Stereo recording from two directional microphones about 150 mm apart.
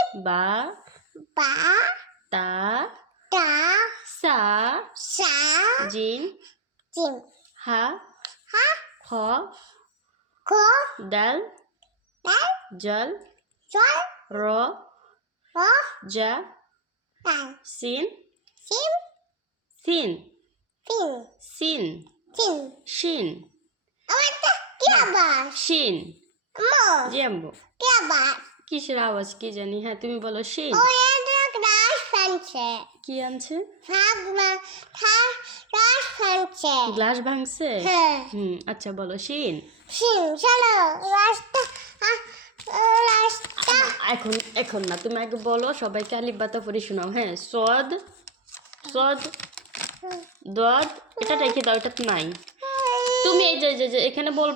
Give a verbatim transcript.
বা বা তা তা সা সা জিম জিম হা হা খ খ দাল দাল জল জল র র জা দাল scene scene scene scene scene শিন আমারটা কি আওয়াজ শিন মো জেম্বো কি আওয়াজ কিসের আওয়াজ কি জানি হ্যাঁ তুমি বলো শিন ও এটা গ্লাস ভাঙছে কি আনছে ভাগনা থা গ্লাস ভাঙছে গ্লাস ভাঙছে হ্যাঁ হুম আচ্ছা বলো শিন শিন চলো রাস্তা রাস্তা এখন এখন না তুমি আগে বলো সবাইকে আলিফ বাতা পড়ে শোনাও হ্যাঁ সদ সদ দদ এটা রেখে দাও এটা তো নাই তুমি এই যে যে এখানে বল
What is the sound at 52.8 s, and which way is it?
Music, 20° right (ahead or behind).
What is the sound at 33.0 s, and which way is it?
A child's voice, 45° right (ahead or behind).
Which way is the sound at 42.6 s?
45° right (ahead or behind).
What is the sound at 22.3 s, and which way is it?
A child's voice, 30° right (ahead or behind).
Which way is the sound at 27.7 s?
30° right (ahead or behind).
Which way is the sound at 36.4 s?
30° right (ahead or behind).